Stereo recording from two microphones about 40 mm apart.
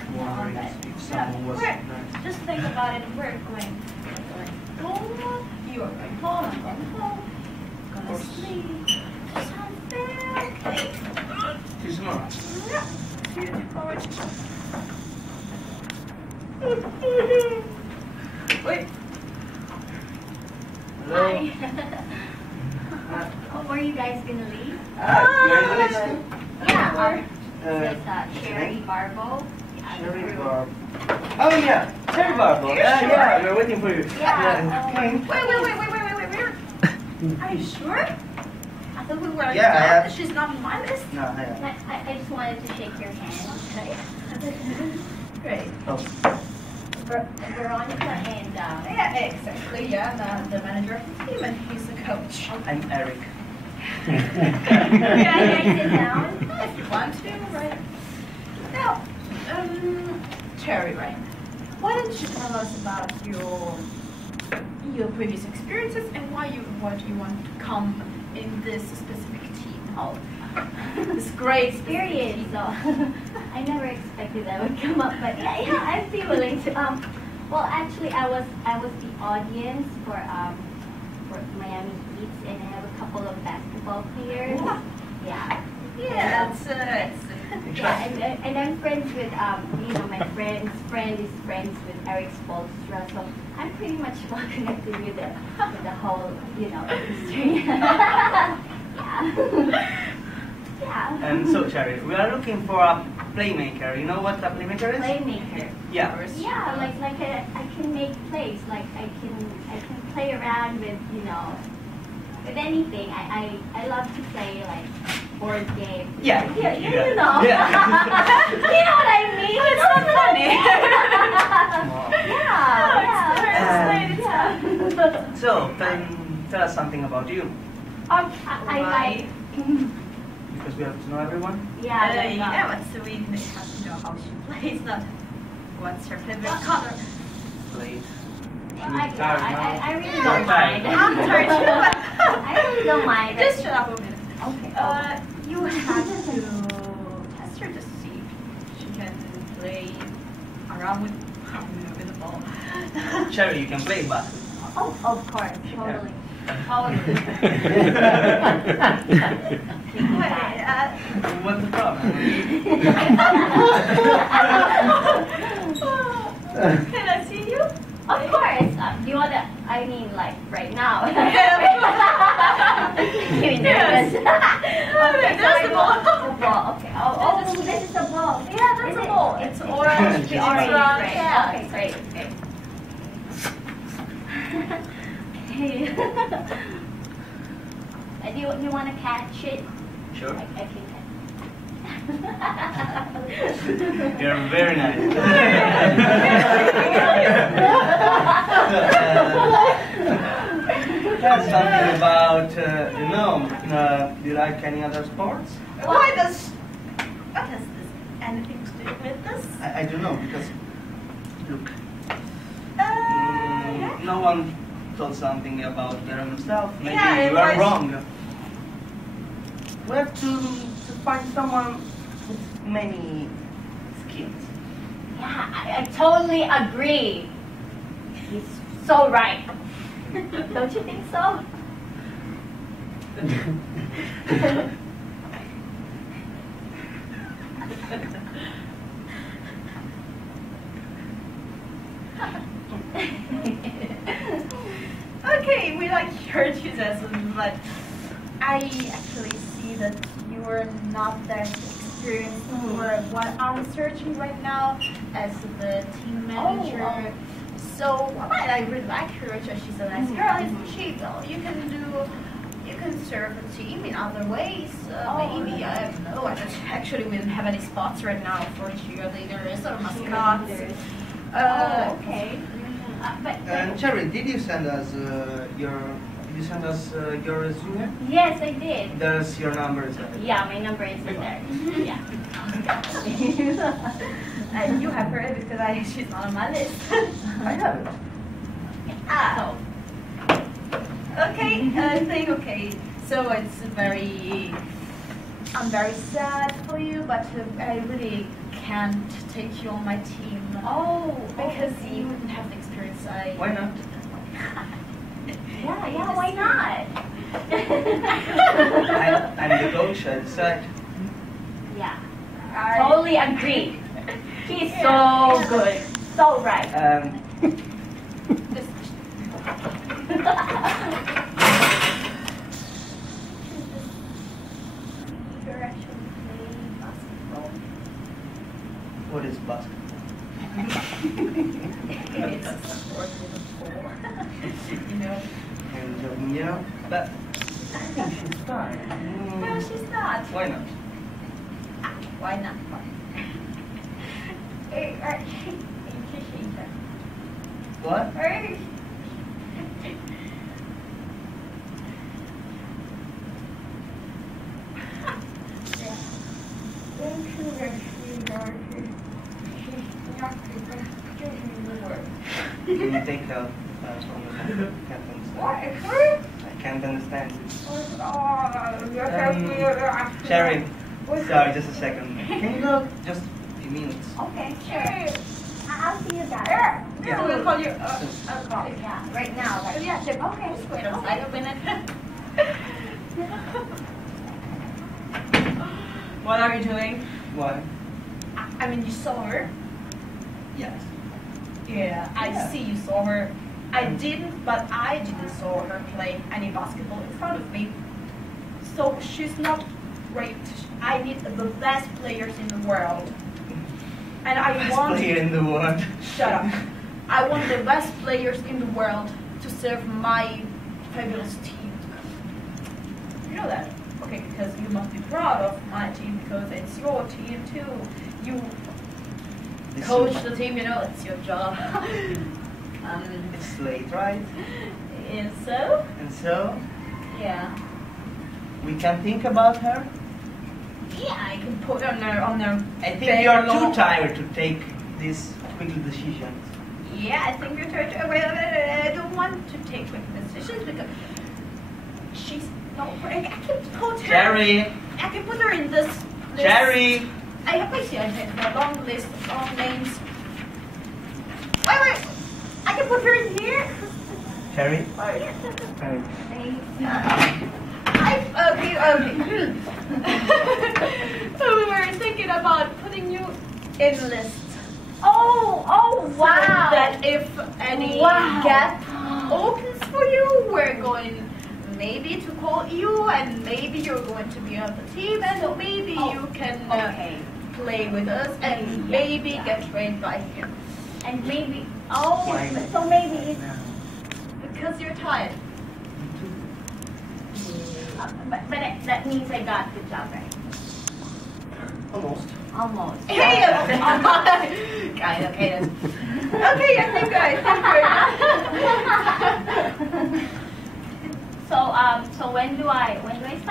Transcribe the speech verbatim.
more ways if someone was there. Just think about it. We're going, we're going home. You are going home. I'm going home. Gonna sleep. Something. Till tomorrow. Yeah. See you forward. Wait. Hello. Hi. Oh, were you guys gonna leave? Uh, yeah. Our, uh, this uh, Sherry Barbo. Sherry Barbo. Oh yeah, Sherry Barbo. Yeah, yeah, we're waiting for you. Yeah. yeah. Um, wait, wait, wait, wait, wait, wait, wait. Are you sure? I thought we were. Yeah, not, she's not on my list. No, yeah. I, I just wanted to shake your hand. Okay. Great. Oh. Ver Veronica and uh, yeah, exactly. Yeah, the, the manager of the team, and he's the coach. I'm Eric. Yeah, I sit down if you want to, right? Now, um, Cherry, right? Why don't you tell us about your your previous experiences and why you what you want to come in this specific team? Oh, this great experience. So I never expected that would come up, but yeah, yeah, I'd be willing to. Um, well, actually, I was I was the audience for um for Miami Heat, and I have a couple of basketball players. Yeah. Yeah, that's uh, that's yeah, and, and I'm friends with um you know my friend's friend is friends with Eric Spoelstra, so I'm pretty much well connected with the with the whole you know industry. Yeah. Yeah. And so, Cherry, we are looking for a playmaker. You know what a playmaker is? Playmaker. Yeah. Yeah, like like a, I can make plays. Like I can I can play around with you know with anything. I I, I love to play like board games. Yeah. Yeah, you, yeah. you know. Yeah. You know what I mean? It's not funny. Yeah. Yeah. Um, yeah. So then, tell us something about you. Um, I, I like. Because we have to know everyone? Yeah, uh, yeah, yeah, but so we have to know how she plays, not what's her favorite color. Plays. Well, I, I, I, I really don't mind. I'm tired too, but I really don't mind. Just shut up a minute. Okay. Uh, you have to test her to see if she can play around with, with the ball. Cherry, you can play basketball. Oh, of course, totally. Totally. What's the problem? Can I see you? Of course. Uh, do you want to? I mean, like right now. You're nervous. Okay, there's the ball. The ball. Okay. Oh, oh, this is the ball. Yeah, that's the ball. It's, it's orange. It's orange. Right. Yeah. Okay, great. Okay. Okay. Do you, you want to catch it? Sure. I, I can catch it. You're very nice. Tell something about, uh, you know, uh, do you like any other sports? Why does, what has this anything to do with this? I, I don't know, because, look, uh, mm, yeah. no one told something about them himself. Maybe yeah, you are wrong. We have to, to find someone with many skills. Yeah, I, I totally agree. He's so right. Don't you think so? Okay, we like your enthusiasm, but I actually see that you're not that experienced for what I'm searching right now as the team manager. Oh, oh. So right, I really like her. She's a nice girl, isn't she? Well, you can do, you can serve a team in other ways. Uh, oh, maybe I don't know. I just actually we don't have any spots right now for cheerleaders or mascots. Uh, oh, okay. Uh, but, and Cherry, did you send us uh, your? Did you send us uh, your resume? Yes, I did. There's your number, is that it? Yeah, my number is in there. Yeah. And you have her because I she's not on my list. I have it. Ah. So. Okay, I think okay. So it's very. I'm very sad for you, but uh, I really can't take you on my team. Oh. Because okay. you wouldn't have the experience I. Why not? Yeah, yeah. Why not? I, I'm the coach. I decide. Yeah. I totally agree. He's yeah. so good, so right. Um, what is basketball? It's a sport with a ball. You know. And um, you know, but I think she's fine. Mm. No, she's not. Why not? Why not? What? Can you take help uh, from the I can't understand. I can't understand. Um, Cherry, sorry, just a second. Can you go just a few minutes? Okay, sure. I'll see you guys. Sure. Yeah. We'll call you. Uh, I'll call you. Yeah, right now. Right? Yeah, sure. Okay. Just wait outside a minute. What are you doing? What? I mean, you saw her. Yes. Yeah, I yeah. see you saw her. I didn't, but I didn't saw her play any basketball in front of me. So she's not great. I need the best players in the world. And I best want player in the world. Shut up. I want the best players in the world to serve my fabulous team. You know that? Okay, because you must be proud of my team because it's your team too. You this coach the team, you know, it's your job. um, it's late, right? And so? And so? Yeah. We can think about her? Yeah, I can put on her on her. I think you are too tired to take these quick decisions. Yeah, I think you're tired. I don't want to take quick decisions because she's no. I can put her. Cherry. I can put her in this. this Cherry. I have I see. I have a long list of long names. Wait, wait. I can put her in here. Cherry. Oh yeah. Cherry. Thanks. I, okay, okay. So we were thinking about putting you in list. Oh, oh, wow. So that if any wow. gap opens for you, we're going maybe to call you, and maybe you're going to be on the team, and so maybe oh, you can uh, okay. play with us, and yeah. maybe yeah. get trained by him. And maybe, oh, Fine. so maybe it's because you're tired. Uh, but but it, that means I got the job, right? Almost. Almost. Hey, okay, okay, okay. Okay, I think I think we're So um, so when do I when do I start?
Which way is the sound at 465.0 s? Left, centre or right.
Centre.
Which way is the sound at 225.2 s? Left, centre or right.
Centre.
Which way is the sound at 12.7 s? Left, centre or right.
Centre.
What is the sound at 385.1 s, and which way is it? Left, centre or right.
Sliding door, centre.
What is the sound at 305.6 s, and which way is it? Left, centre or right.
A woman's voice, centre.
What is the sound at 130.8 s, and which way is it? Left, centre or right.
Speech, centre.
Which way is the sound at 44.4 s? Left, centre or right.
Centre.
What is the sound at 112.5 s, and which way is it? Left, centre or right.
A woman's voice, centre.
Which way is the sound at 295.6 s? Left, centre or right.
Centre.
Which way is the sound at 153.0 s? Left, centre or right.
Centre.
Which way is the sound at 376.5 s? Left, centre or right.
Centre.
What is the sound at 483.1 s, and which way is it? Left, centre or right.
A woman's voice, centre.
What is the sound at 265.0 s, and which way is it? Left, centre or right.
Speech, centre.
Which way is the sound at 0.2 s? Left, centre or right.
Centre.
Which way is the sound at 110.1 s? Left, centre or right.
Centre.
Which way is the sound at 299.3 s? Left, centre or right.
Centre.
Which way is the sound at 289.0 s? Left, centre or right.
Centre.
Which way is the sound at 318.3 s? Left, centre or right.
Centre.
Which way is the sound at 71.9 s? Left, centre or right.
Centre.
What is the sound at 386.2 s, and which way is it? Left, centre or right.
A woman's voice, centre.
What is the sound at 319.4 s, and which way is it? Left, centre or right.
Dog, centre.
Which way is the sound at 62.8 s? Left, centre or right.
Centre.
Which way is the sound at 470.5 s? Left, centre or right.
Centre.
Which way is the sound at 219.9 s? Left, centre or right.
Centre.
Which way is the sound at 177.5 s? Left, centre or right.
Centre.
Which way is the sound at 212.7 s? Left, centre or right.
Centre.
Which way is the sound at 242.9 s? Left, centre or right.
Centre.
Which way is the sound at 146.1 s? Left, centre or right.
Left.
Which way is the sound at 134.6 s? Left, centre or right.
Centre.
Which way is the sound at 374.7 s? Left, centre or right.
Centre.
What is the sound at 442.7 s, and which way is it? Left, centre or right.
Speech, centre.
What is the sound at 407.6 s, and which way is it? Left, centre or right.
A woman's voice, centre.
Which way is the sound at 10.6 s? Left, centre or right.
Centre.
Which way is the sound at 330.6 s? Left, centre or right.
Centre.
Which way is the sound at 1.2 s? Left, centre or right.
Centre.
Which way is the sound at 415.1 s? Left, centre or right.
Centre.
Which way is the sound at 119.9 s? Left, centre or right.
Centre.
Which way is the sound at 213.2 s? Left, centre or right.
Centre.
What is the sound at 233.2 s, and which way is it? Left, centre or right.
Speech, centre.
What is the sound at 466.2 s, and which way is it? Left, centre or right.
A woman's voice, centre.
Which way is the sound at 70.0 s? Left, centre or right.
Centre.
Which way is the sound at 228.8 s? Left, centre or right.
Centre.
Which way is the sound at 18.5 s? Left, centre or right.
Centre.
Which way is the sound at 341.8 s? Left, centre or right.
Centre.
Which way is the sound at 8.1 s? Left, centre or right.
Centre.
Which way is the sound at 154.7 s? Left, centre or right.
Left.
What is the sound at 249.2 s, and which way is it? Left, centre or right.
Speech, left.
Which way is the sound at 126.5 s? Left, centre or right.
Centre.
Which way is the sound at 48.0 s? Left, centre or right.
Centre.